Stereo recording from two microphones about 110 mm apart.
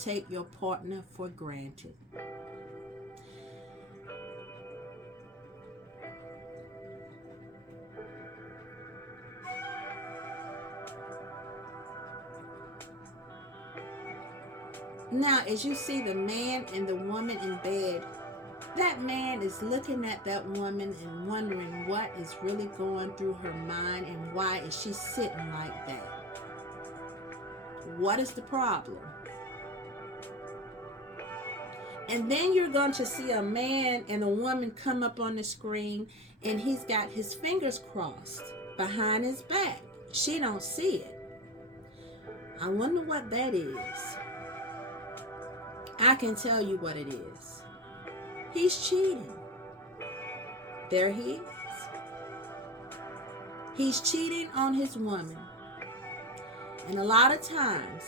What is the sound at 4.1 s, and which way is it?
Music, 20° left (ahead or behind).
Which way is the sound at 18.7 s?
75° right (ahead or behind).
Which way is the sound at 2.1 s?
20° left (ahead or behind).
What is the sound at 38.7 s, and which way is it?
Speech, 65° right (ahead or behind).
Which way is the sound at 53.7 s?
65° right (ahead or behind).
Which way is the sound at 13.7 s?
20° left (ahead or behind).